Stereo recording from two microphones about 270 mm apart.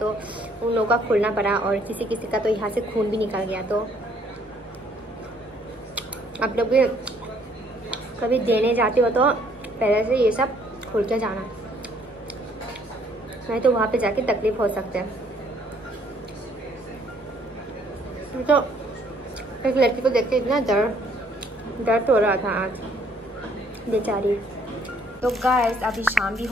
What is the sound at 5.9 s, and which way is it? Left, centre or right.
Cutlery, centre.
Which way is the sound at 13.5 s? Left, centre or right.
Centre.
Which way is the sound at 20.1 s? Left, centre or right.
Centre.